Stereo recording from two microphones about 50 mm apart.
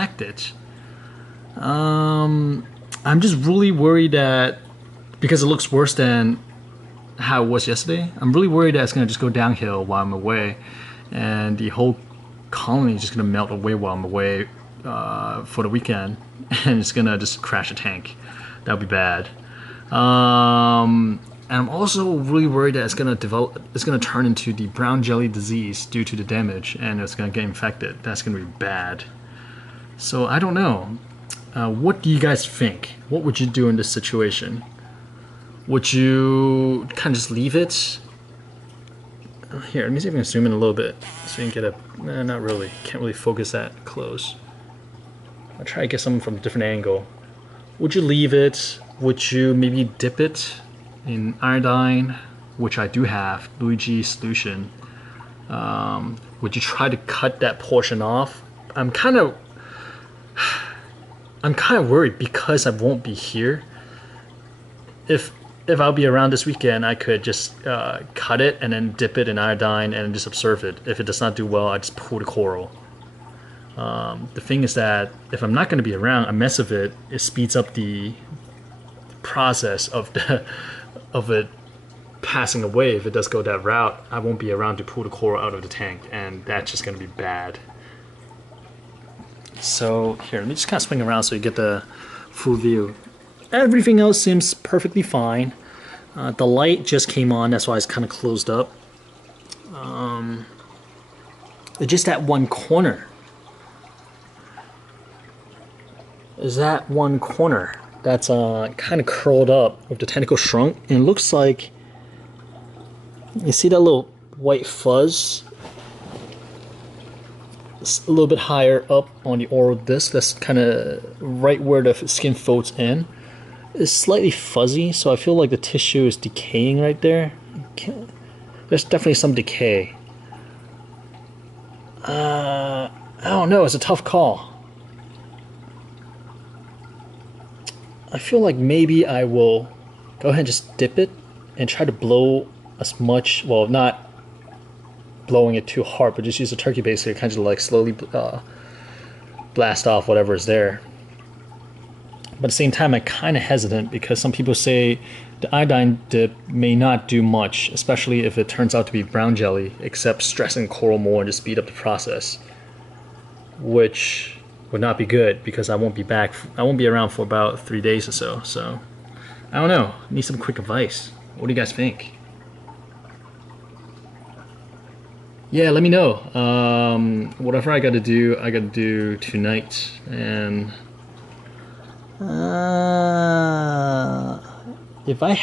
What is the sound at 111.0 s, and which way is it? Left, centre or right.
Speech, right.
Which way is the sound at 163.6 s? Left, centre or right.
Centre.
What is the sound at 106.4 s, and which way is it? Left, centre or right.
Speech, centre.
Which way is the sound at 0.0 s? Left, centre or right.
Centre.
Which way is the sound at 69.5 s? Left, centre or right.
Centre.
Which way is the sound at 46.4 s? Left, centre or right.
Centre.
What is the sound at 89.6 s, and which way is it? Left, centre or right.
Speech, centre.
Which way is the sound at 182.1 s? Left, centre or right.
Centre.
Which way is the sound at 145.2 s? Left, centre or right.
Centre.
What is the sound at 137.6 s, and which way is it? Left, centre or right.
Speech, centre.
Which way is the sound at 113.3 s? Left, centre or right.
Centre.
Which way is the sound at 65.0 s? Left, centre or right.
Centre.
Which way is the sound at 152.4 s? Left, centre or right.
Centre.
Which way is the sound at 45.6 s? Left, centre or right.
Centre.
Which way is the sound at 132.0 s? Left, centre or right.
Centre.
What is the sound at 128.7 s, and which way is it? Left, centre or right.
Speech, centre.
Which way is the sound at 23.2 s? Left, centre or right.
Centre.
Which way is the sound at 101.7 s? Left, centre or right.
Centre.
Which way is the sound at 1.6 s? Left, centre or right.
Centre.